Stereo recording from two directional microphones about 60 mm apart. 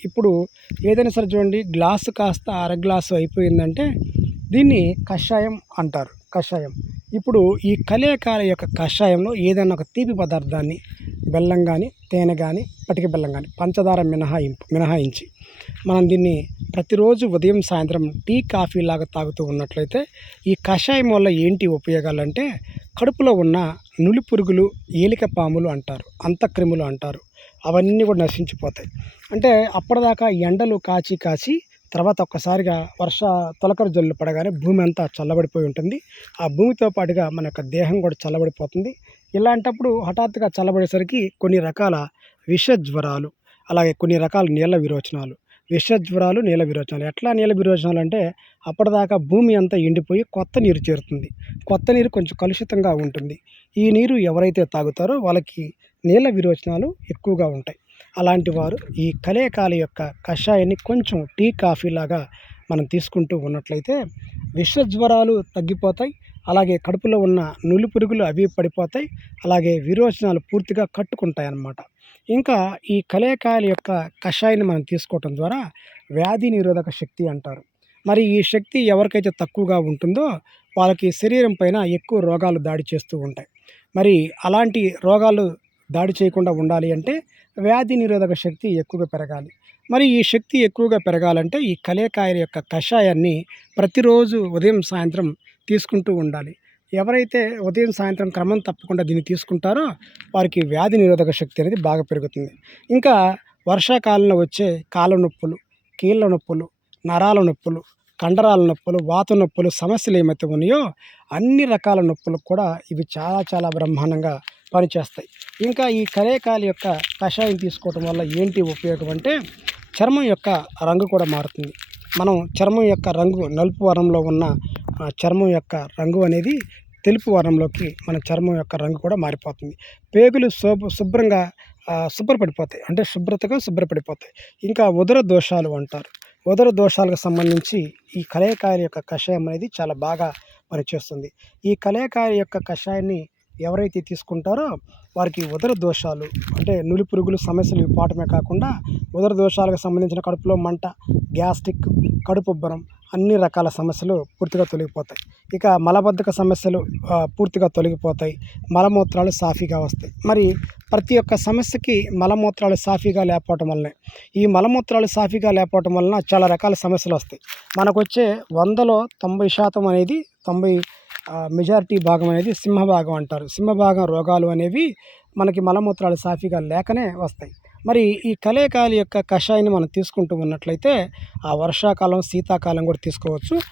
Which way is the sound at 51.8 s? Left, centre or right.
Left.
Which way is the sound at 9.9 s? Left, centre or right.
Right.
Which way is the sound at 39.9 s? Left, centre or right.
Left.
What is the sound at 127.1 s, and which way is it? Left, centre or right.
Speech, left.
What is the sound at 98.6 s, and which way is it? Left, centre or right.
Speech, centre.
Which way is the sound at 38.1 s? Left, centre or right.
Left.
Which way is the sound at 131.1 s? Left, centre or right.
Left.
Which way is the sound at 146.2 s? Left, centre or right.
Right.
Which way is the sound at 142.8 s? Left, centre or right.
Left.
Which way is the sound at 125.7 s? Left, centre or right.
Left.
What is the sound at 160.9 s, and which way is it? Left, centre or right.
Speech, left.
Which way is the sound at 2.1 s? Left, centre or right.
Centre.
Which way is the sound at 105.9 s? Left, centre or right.
Right.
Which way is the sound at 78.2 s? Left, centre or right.
Right.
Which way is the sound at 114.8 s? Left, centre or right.
Centre.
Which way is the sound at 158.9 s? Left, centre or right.
Left.